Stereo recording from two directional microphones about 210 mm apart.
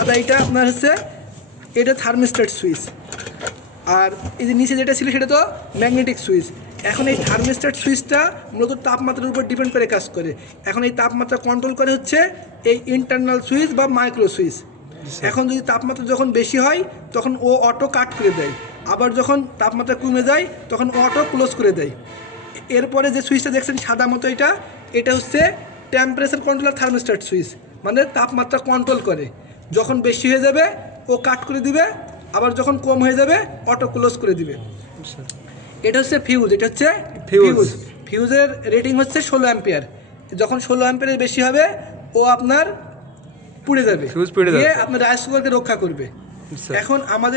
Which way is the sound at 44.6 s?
55° left (ahead or behind).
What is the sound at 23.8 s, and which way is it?
A man's voice, 55° left (ahead or behind).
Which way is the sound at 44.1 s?
5° right (ahead or behind).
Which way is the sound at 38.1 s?
55° left (ahead or behind).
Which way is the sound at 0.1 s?
55° left (ahead or behind).